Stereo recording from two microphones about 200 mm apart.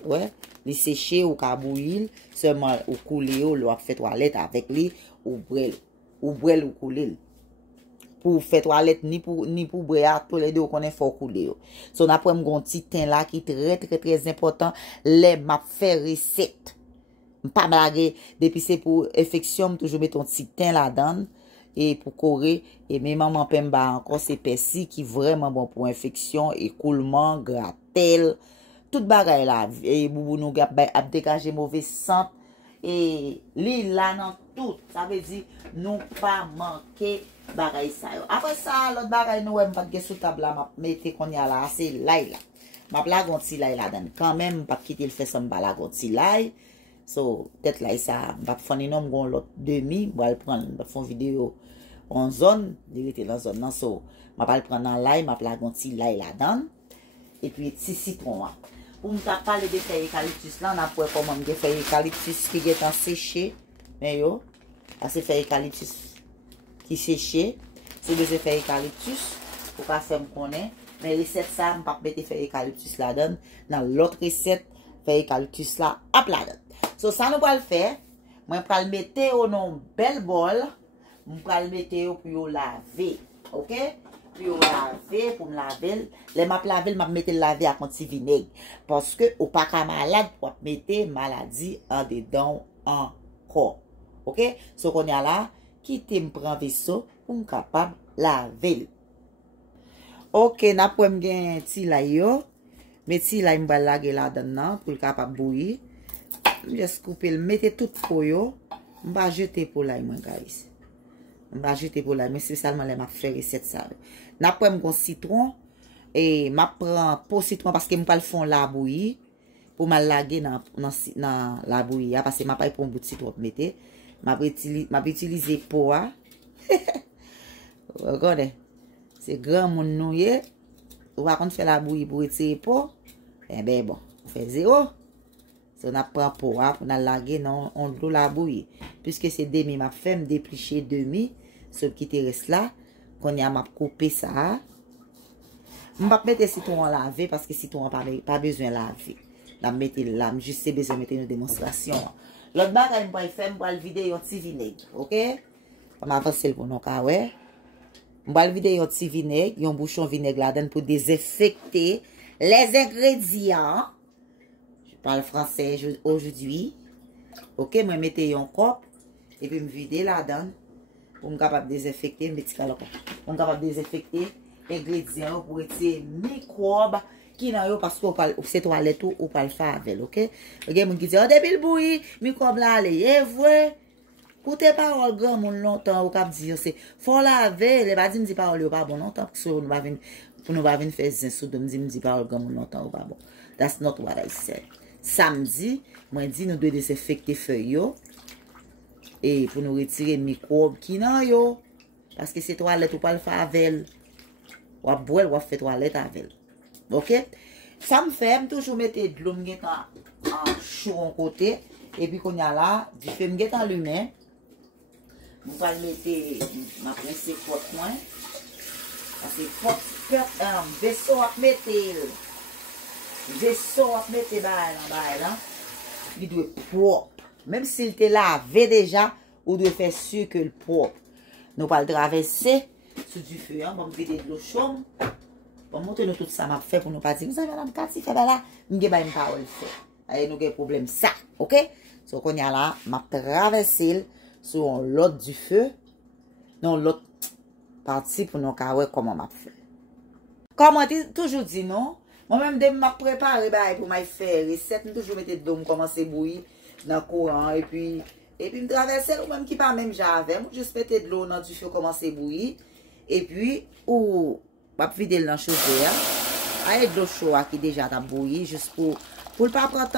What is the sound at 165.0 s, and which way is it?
Speech, 55° right (ahead or behind).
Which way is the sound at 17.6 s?
30° left (ahead or behind).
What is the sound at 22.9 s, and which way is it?
Speech, 30° left (ahead or behind).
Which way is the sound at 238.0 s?
15° left (ahead or behind).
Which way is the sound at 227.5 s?
15° right (ahead or behind).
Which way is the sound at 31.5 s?
20° left (ahead or behind).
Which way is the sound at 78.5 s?
5° left (ahead or behind).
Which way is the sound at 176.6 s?
5° right (ahead or behind).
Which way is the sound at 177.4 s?
25° right (ahead or behind).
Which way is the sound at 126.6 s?
55° right (ahead or behind).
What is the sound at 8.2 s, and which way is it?
Speech, 45° left (ahead or behind).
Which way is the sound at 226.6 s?
50° right (ahead or behind).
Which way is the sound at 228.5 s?
10° left (ahead or behind).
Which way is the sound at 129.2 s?
50° right (ahead or behind).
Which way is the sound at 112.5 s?
55° right (ahead or behind).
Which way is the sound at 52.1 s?
45° left (ahead or behind).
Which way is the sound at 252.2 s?
45° right (ahead or behind).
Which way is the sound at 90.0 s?
35° right (ahead or behind).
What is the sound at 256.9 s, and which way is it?
A woman's voice, 55° right (ahead or behind).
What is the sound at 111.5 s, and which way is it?
Speech, 55° right (ahead or behind).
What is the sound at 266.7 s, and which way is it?
Speech, 45° right (ahead or behind).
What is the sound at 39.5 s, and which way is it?
Speech, 30° left (ahead or behind).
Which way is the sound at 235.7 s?
55° right (ahead or behind).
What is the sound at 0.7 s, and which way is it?
Speech, 30° right (ahead or behind).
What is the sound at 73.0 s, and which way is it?
Speech, 30° left (ahead or behind).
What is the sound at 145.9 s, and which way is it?
Speech, 55° right (ahead or behind).